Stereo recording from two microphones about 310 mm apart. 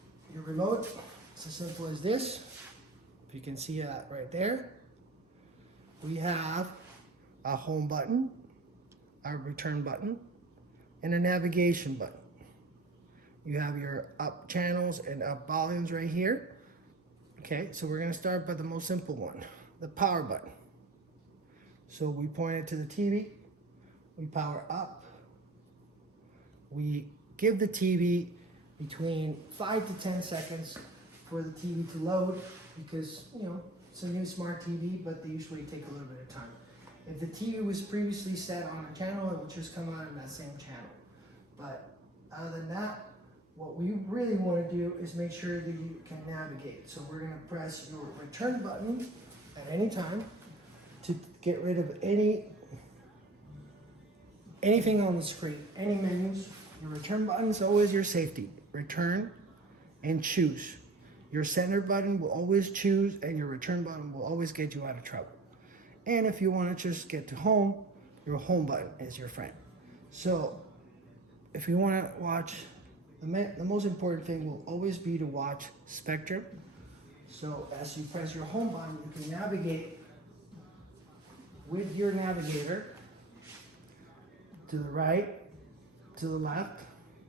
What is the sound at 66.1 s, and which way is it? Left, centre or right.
A man's voice, right.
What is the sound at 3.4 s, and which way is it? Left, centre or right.
Speech, centre.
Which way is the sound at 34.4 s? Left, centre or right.
Centre.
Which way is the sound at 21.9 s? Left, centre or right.
Right.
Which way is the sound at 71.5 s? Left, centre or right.
Right.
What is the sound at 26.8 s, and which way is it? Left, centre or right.
Speech, right.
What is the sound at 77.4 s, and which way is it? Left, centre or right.
Speech, right.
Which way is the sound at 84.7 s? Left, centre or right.
Right.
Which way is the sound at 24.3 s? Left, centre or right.
Right.